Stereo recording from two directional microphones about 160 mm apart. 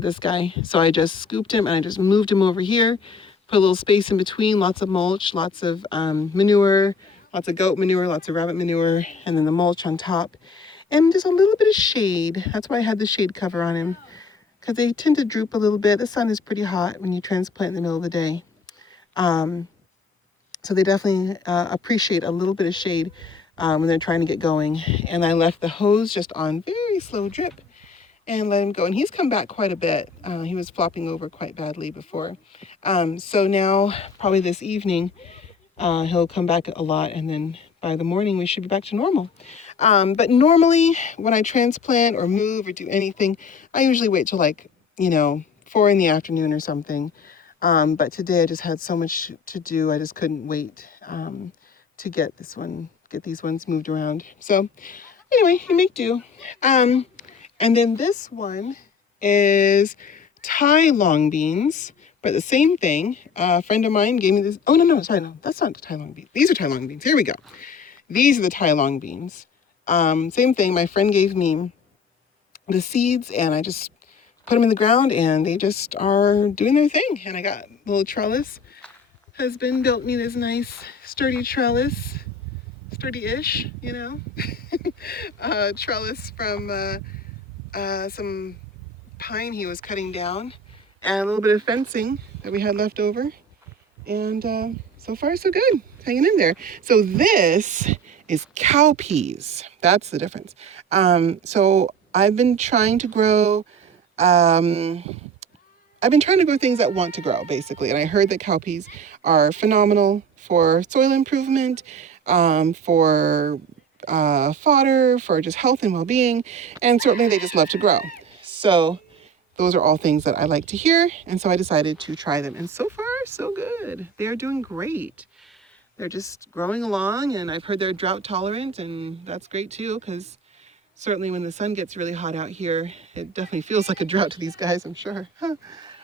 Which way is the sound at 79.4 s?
75° left (ahead or behind).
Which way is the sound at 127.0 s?
20° right (ahead or behind).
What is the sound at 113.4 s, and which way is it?
Speech, 50° right (ahead or behind).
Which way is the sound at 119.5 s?
50° right (ahead or behind).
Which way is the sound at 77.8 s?
60° left (ahead or behind).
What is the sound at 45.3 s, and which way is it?
Speech, 55° left (ahead or behind).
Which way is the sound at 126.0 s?
20° left (ahead or behind).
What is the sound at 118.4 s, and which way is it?
Speech, 30° right (ahead or behind).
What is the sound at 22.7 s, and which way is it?
Speech, 30° left (ahead or behind).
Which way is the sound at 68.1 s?
55° left (ahead or behind).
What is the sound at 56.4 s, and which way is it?
A woman's voice, 50° left (ahead or behind).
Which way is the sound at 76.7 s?
40° left (ahead or behind).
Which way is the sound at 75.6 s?
65° left (ahead or behind).